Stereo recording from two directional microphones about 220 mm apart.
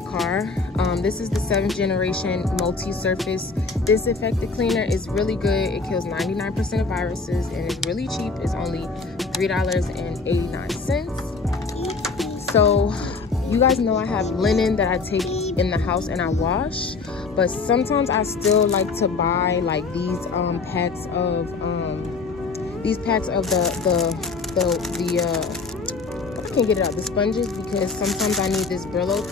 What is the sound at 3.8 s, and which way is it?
Speech, 15° left (ahead or behind).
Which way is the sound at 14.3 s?
Centre (ahead or behind).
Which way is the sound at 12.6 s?
30° left (ahead or behind).